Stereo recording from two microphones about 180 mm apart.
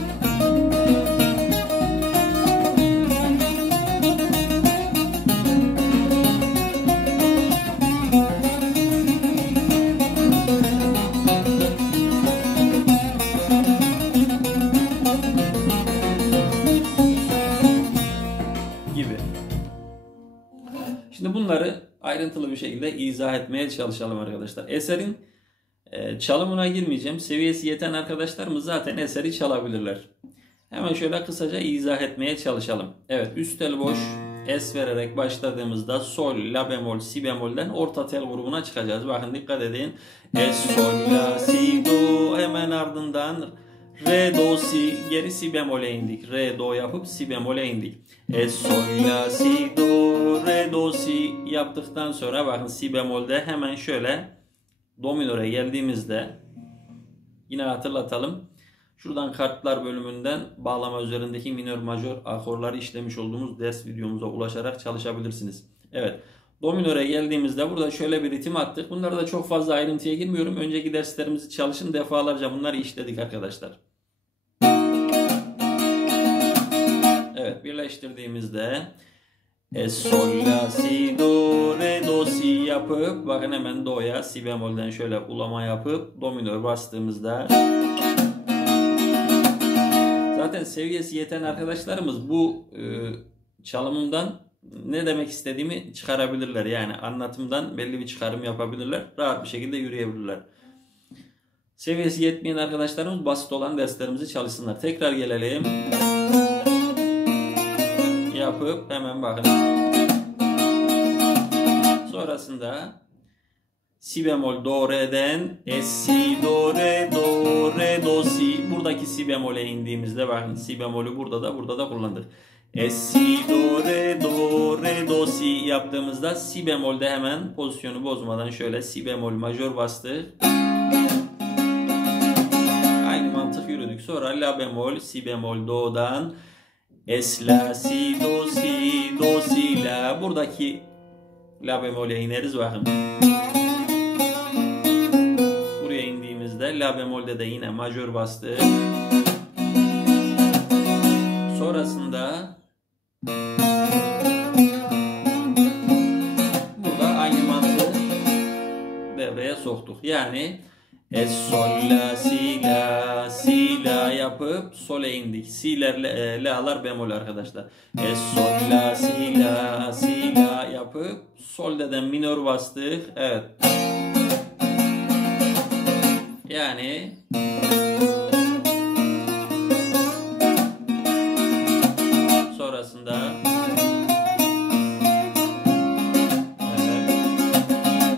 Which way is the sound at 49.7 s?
Centre (ahead or behind).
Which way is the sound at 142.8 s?
40° left (ahead or behind).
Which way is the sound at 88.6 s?
35° left (ahead or behind).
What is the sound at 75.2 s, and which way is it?
Music, 35° left (ahead or behind).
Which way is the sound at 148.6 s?
35° left (ahead or behind).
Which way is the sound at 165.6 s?
5° left (ahead or behind).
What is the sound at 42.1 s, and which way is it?
Speech, centre (ahead or behind).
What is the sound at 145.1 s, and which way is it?
Music, 40° left (ahead or behind).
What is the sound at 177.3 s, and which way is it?
Music, 40° left (ahead or behind).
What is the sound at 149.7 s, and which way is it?
Music, 35° left (ahead or behind).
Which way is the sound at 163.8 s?
Centre (ahead or behind).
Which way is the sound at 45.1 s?
Centre (ahead or behind).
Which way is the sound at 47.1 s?
5° left (ahead or behind).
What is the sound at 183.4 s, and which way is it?
Music, 40° left (ahead or behind).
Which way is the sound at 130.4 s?
40° left (ahead or behind).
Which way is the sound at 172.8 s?
5° left (ahead or behind).